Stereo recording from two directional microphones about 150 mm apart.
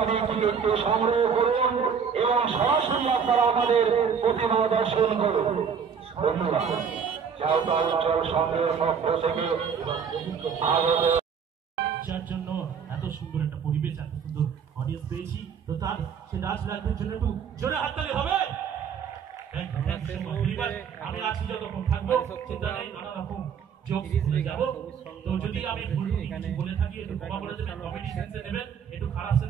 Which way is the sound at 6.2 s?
40° right (ahead or behind).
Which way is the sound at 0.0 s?
40° right (ahead or behind).